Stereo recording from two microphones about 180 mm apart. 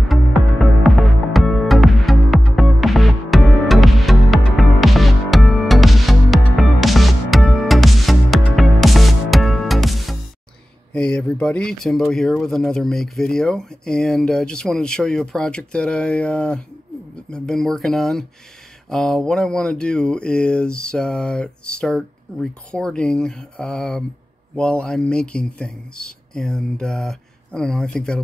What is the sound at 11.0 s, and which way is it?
Speech, 5° left (ahead or behind).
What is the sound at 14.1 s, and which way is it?
Speech, 5° left (ahead or behind).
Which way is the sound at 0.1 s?
Centre (ahead or behind).